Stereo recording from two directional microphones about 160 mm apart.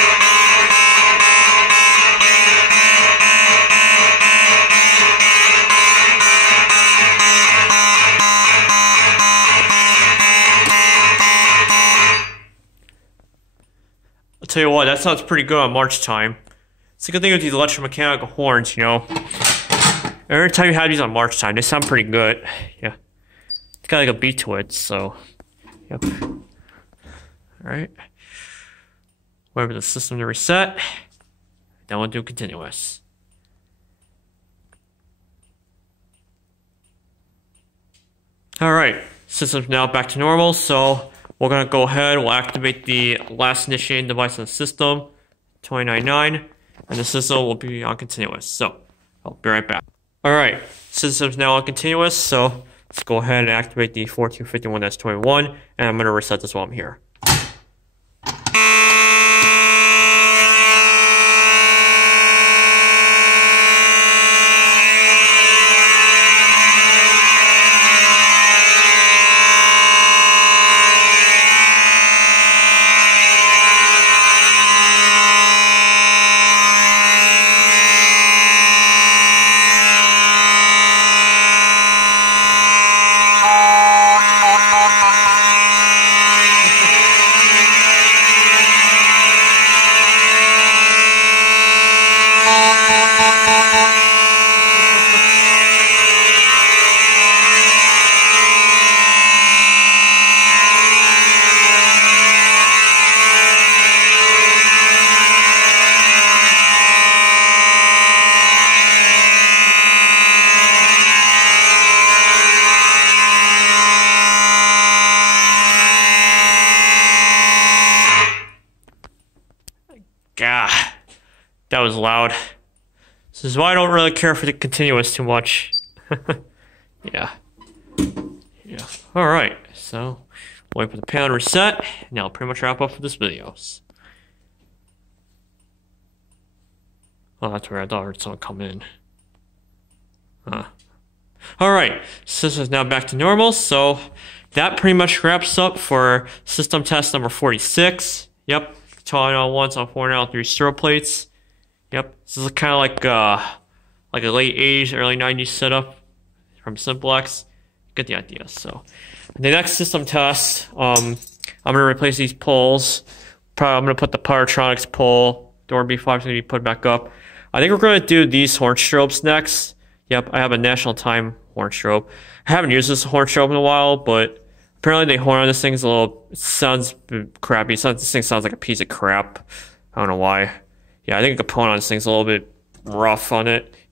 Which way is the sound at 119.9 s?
Centre (ahead or behind).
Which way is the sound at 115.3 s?
30° right (ahead or behind).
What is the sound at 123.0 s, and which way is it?
Speech, 5° left (ahead or behind).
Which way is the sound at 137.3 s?
10° right (ahead or behind).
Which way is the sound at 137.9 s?
10° right (ahead or behind).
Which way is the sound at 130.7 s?
5° right (ahead or behind).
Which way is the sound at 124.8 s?
5° right (ahead or behind).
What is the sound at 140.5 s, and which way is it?
Speech, 5° right (ahead or behind).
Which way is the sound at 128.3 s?
5° right (ahead or behind).